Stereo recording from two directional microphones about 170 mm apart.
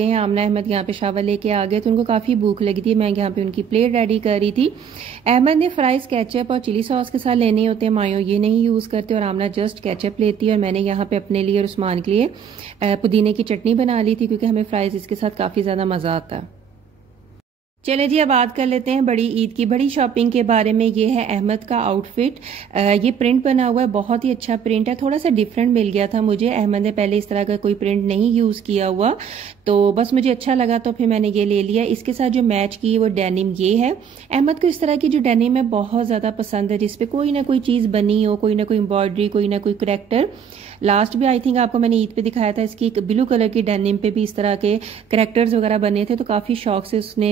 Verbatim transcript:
आमना अहमद यहाँ पे शावर लेके आ गए तो उनको काफी भूख लगी थी। मैं यहाँ पे उनकी प्लेट रेडी कर रही थी। अहमद ने फ्राइज केचप और चिली सॉस के साथ लेने होते हैं, मायो ये नहीं यूज करते और आमना जस्ट केचप लेती है। और मैंने यहाँ पे अपने लिए और उस्मान के लिए पुदीने की चटनी बना ली थी क्योंकि हमें फ्राइज इसके साथ काफी ज्यादा मजा आता है। चले जी अब बात कर लेते हैं बड़ी ईद की बड़ी शॉपिंग के बारे में। ये है अहमद का आउटफिट, ये प्रिंट बना हुआ है, बहुत ही अच्छा प्रिंट है, थोड़ा सा डिफरेंट मिल गया था मुझे। अहमद ने पहले इस तरह का कोई प्रिंट नहीं यूज किया हुआ तो बस मुझे अच्छा लगा तो फिर मैंने ये ले लिया। इसके साथ जो मैच की वो डेनिम ये है। अहमद को इस तरह की जो डेनिम है बहुत ज्यादा पसंद है जिसपे कोई ना कोई चीज बनी हो, कोई ना कोई एम्ब्रॉयडरी, कोई ना कोई करैक्टर। लास्ट भी आई थिंक आपको मैंने ईद पे दिखाया था, इसकी ब्लू कलर की डेनिम पे भी इस तरह के करैक्टर्स वगैरह बने थे तो काफी शौक से उसने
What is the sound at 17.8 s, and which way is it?
A woman's voice, 35° right (ahead or behind).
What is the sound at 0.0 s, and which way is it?
A woman's voice, 35° right (ahead or behind).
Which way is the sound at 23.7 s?
35° right (ahead or behind).